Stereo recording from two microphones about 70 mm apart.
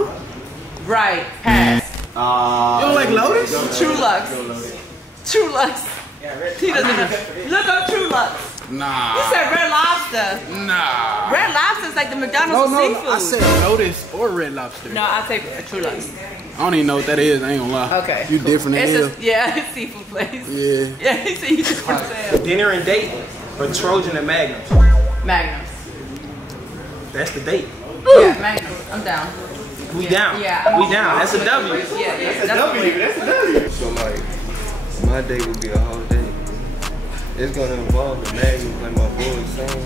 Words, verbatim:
Right, pass. Uh, you don't like Lotus? Trulux. Trulux. He doesn't know. Look up Trulux. Nah. You said Red Lobster. Nah. Red Lobster is like the McDonald's no, no, seafood. No, I said Lotus or Red Lobster. No, I'll take a Trulux. I don't even know what that is. I ain't gonna lie. Okay. You cool. different than hell. Yeah, it's seafood place. Yeah. Yeah, he said you just want to say it. Dinner and date for Trojan and Magnums. Magnums. That's the date. Yeah, Magnums. I'm down. We yeah. down. Yeah. We down. That's a W. Yeah, yeah. That's, that's a W. That's a W. So like, my day would be a whole day. It's gonna involve the Magnums like my boys saying.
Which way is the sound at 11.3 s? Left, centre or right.
Centre.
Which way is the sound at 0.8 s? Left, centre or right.
Centre.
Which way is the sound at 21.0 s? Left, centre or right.
Centre.